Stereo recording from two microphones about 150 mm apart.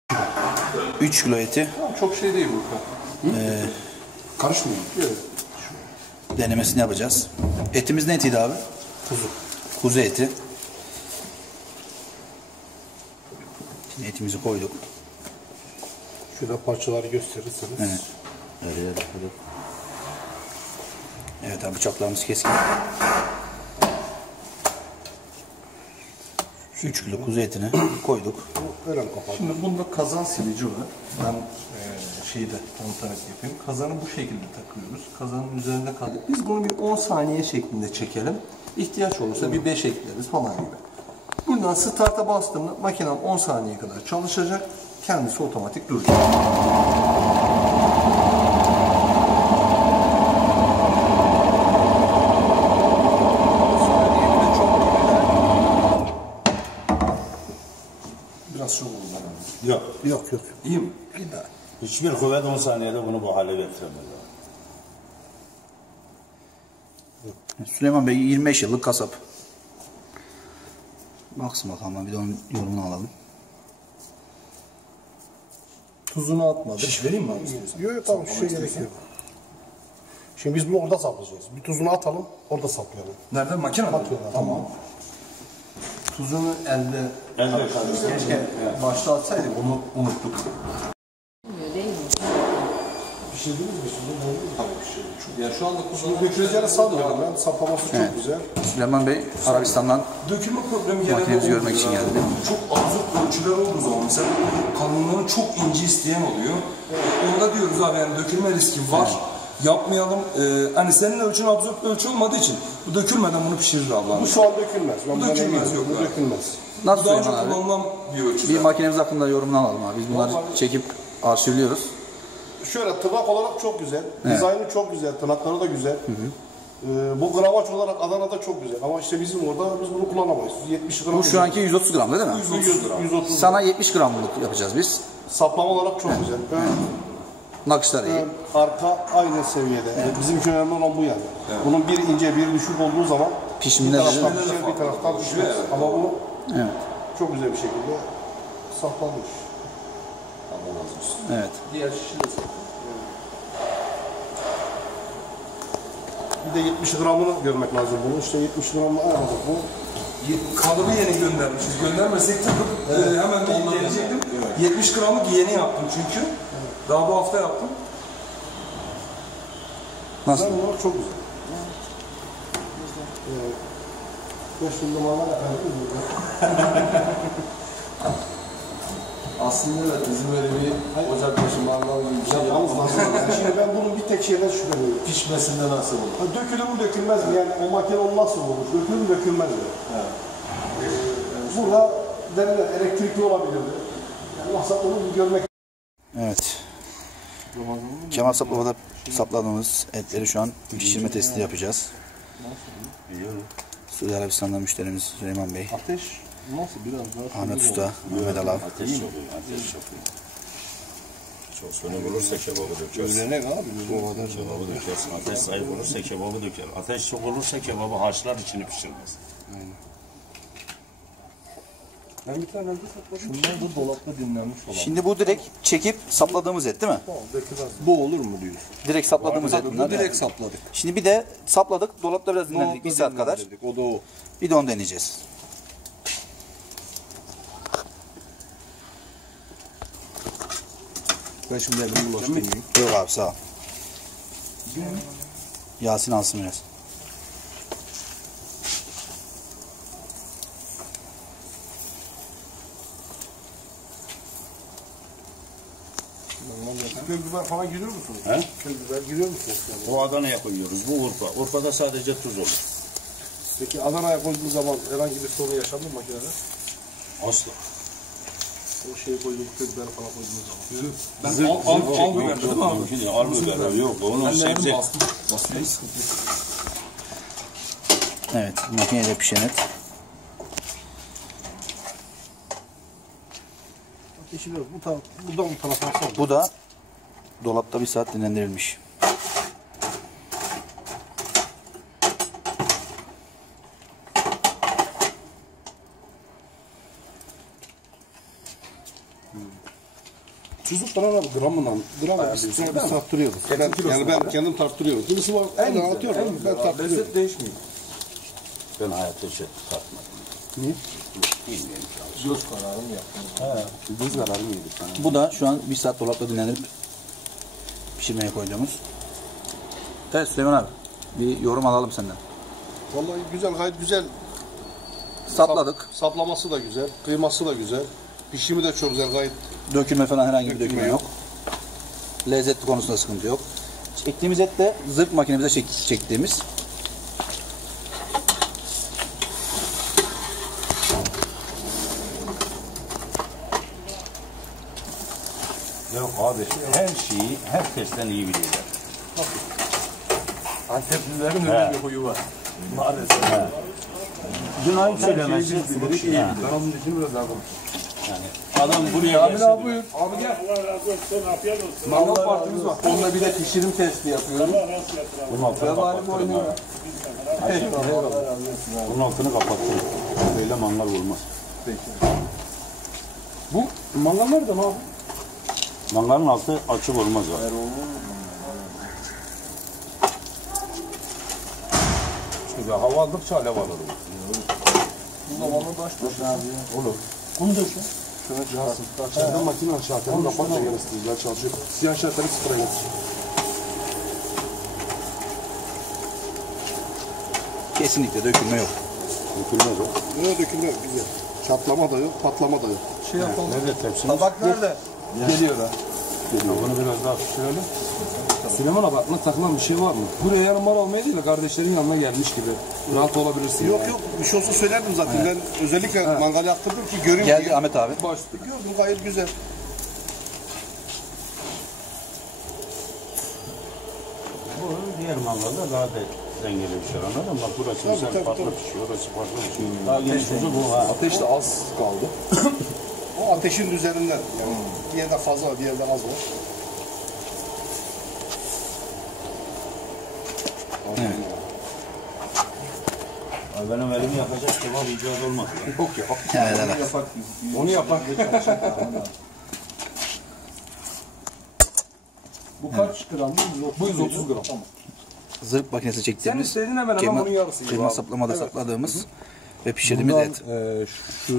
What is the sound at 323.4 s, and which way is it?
Speech, 20° right (ahead or behind).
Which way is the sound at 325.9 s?
25° right (ahead or behind).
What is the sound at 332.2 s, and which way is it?
Speech, 30° right (ahead or behind).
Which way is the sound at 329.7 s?
15° right (ahead or behind).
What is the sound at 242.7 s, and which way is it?
Speech, centre (ahead or behind).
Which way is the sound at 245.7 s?
Centre (ahead or behind).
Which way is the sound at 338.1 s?
Centre (ahead or behind).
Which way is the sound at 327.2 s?
40° right (ahead or behind).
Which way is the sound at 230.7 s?
Centre (ahead or behind).